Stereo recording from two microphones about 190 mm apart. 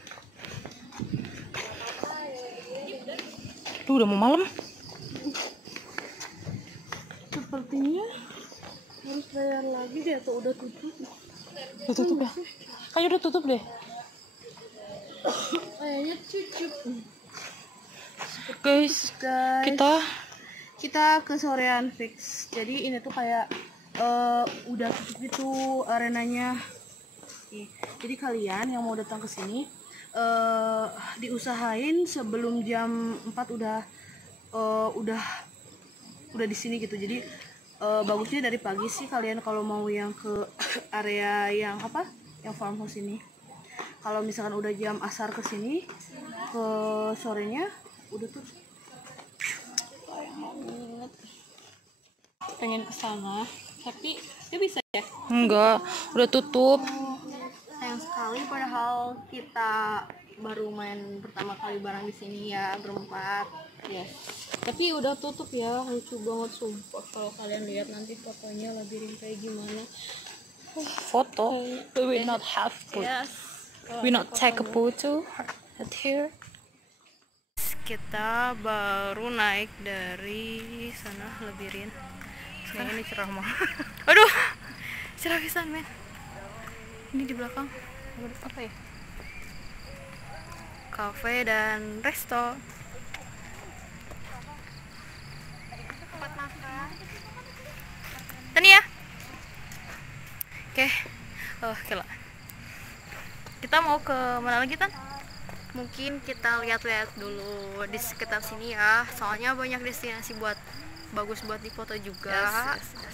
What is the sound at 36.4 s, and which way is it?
Speech, centre (ahead or behind).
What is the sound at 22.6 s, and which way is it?
Speech, 15° left (ahead or behind).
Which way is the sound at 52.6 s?
25° left (ahead or behind).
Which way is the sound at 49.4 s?
Centre (ahead or behind).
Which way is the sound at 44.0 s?
5° left (ahead or behind).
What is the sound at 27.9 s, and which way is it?
Speech, 5° left (ahead or behind).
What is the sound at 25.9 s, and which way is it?
Speech, 5° left (ahead or behind).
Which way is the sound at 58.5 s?
Centre (ahead or behind).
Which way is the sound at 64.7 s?
25° left (ahead or behind).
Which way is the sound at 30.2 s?
Centre (ahead or behind).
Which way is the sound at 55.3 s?
5° right (ahead or behind).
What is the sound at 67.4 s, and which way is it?
Speech, 60° left (ahead or behind).